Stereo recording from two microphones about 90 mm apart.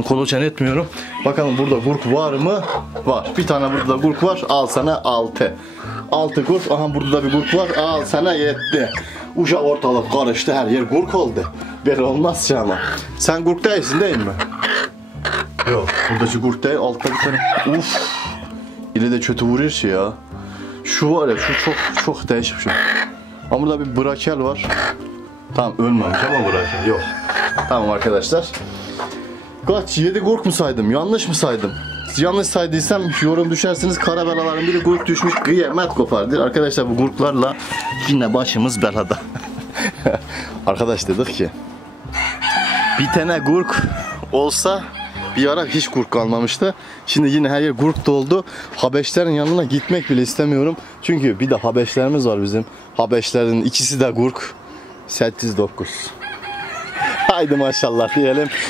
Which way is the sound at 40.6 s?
Centre (ahead or behind).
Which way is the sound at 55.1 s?
15° left (ahead or behind).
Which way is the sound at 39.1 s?
10° right (ahead or behind).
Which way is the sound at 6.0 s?
20° right (ahead or behind).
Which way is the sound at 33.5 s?
50° right (ahead or behind).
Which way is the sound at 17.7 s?
50° right (ahead or behind).